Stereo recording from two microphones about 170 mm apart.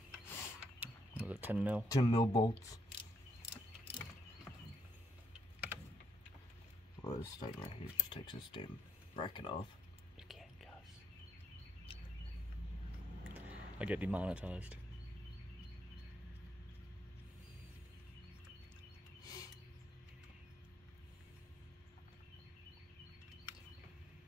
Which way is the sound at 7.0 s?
20° left (ahead or behind).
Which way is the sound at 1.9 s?
20° left (ahead or behind).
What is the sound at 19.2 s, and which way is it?
Rodents, 20° left (ahead or behind).